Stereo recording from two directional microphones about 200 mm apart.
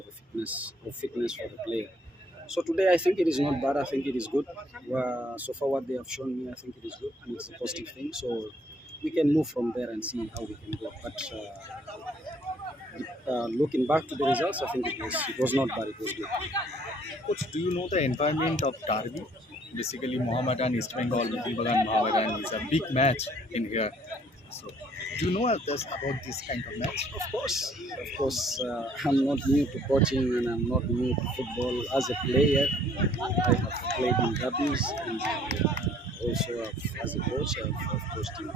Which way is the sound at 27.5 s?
Centre (ahead or behind).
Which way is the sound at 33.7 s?
55° right (ahead or behind).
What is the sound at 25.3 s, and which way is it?
Speech, 30° left (ahead or behind).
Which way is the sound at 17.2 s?
30° left (ahead or behind).